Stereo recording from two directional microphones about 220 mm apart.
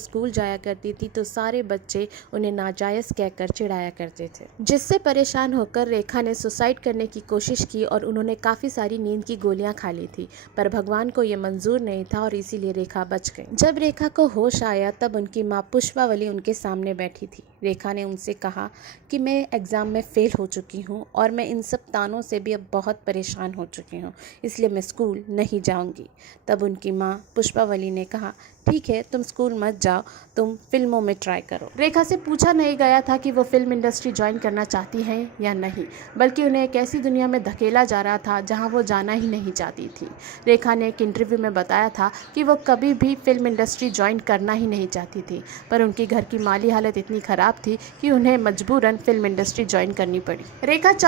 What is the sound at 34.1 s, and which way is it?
A woman's voice, 40° right (ahead or behind).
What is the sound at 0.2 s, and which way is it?
A woman's voice, 40° right (ahead or behind).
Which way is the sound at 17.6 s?
40° right (ahead or behind).